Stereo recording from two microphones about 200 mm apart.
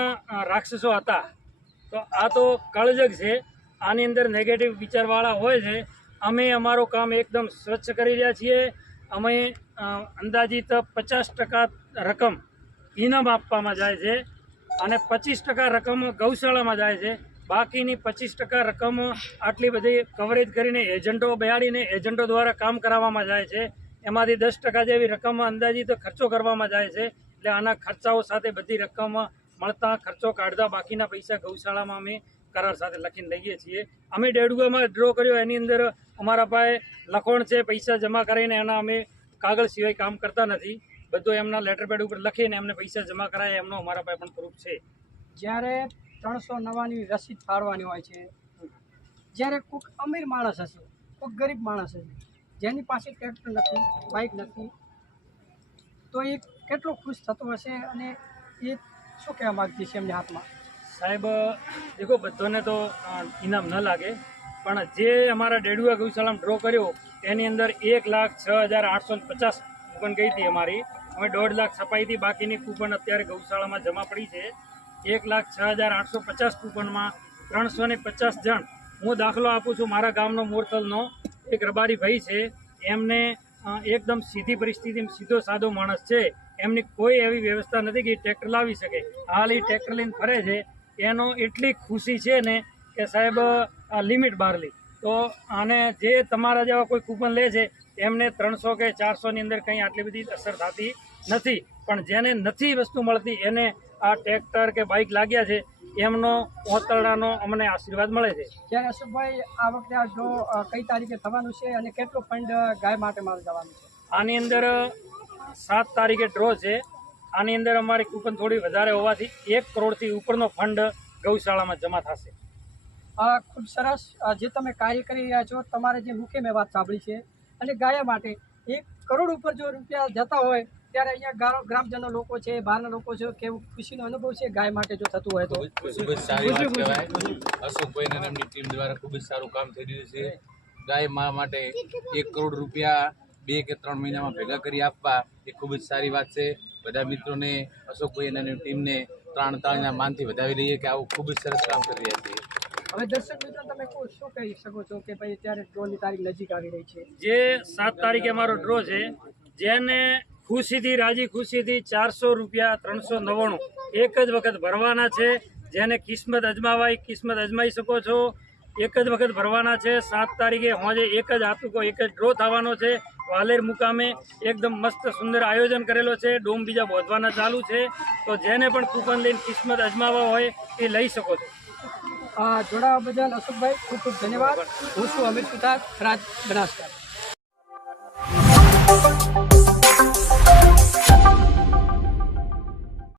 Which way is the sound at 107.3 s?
10° right (ahead or behind).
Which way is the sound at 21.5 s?
10° right (ahead or behind).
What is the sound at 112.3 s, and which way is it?
Speech, centre (ahead or behind).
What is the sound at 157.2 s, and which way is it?
A man's voice, 5° right (ahead or behind).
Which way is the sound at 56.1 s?
Centre (ahead or behind).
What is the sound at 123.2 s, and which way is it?
Speech, 5° left (ahead or behind).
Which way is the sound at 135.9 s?
25° right (ahead or behind).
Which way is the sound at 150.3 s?
20° right (ahead or behind).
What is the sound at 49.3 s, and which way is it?
Speech, centre (ahead or behind).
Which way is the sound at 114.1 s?
15° right (ahead or behind).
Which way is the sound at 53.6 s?
50° left (ahead or behind).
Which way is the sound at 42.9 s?
15° right (ahead or behind).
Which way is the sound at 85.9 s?
10° right (ahead or behind).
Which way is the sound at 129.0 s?
10° left (ahead or behind).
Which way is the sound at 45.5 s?
Centre (ahead or behind).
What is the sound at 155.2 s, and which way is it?
Speech, 15° left (ahead or behind).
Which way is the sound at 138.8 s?
25° right (ahead or behind).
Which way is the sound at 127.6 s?
10° left (ahead or behind).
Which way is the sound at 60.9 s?
15° right (ahead or behind).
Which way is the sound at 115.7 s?
10° right (ahead or behind).